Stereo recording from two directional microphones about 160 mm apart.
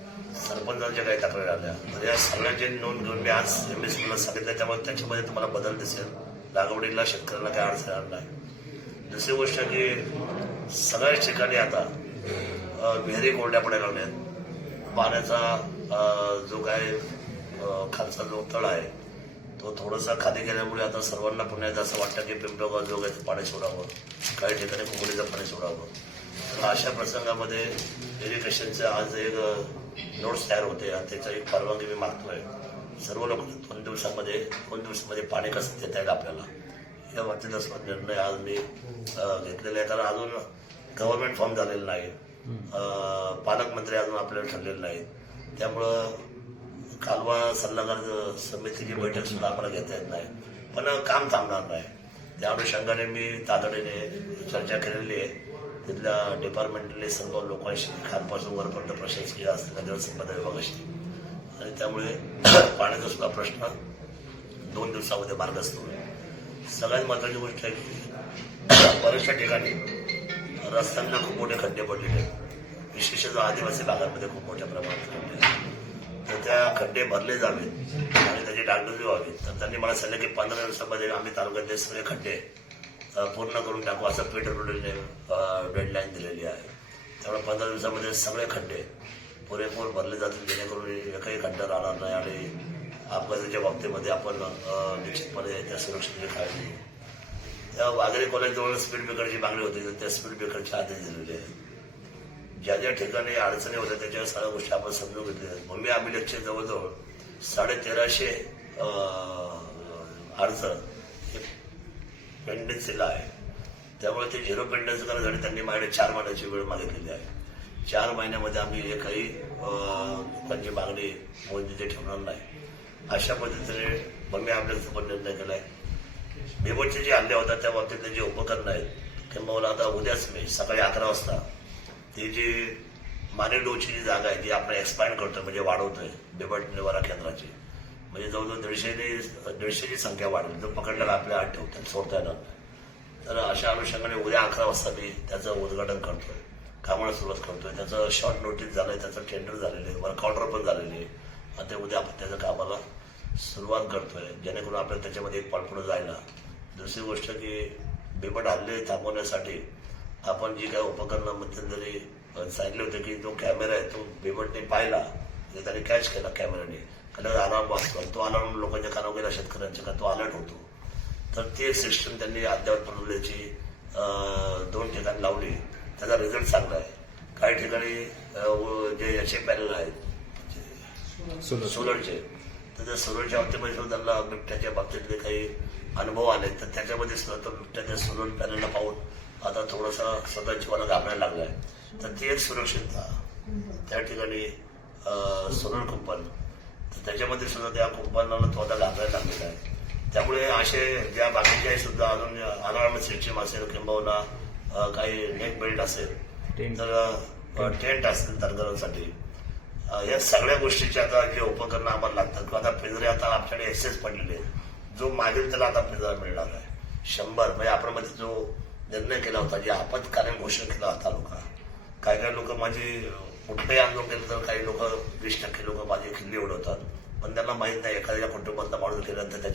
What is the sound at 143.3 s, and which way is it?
A man's voice, 15° left (ahead or behind).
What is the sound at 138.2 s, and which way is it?
A man's voice, 10° left (ahead or behind).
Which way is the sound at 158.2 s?
5° left (ahead or behind).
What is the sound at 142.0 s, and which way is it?
A man's voice, centre (ahead or behind).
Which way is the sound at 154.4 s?
5° left (ahead or behind).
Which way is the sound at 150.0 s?
10° left (ahead or behind).